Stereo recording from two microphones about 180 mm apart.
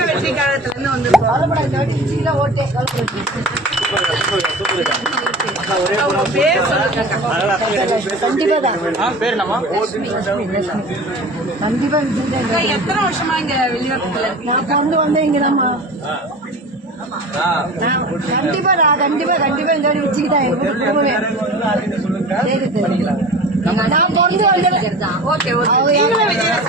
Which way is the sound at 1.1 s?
5° right (ahead or behind).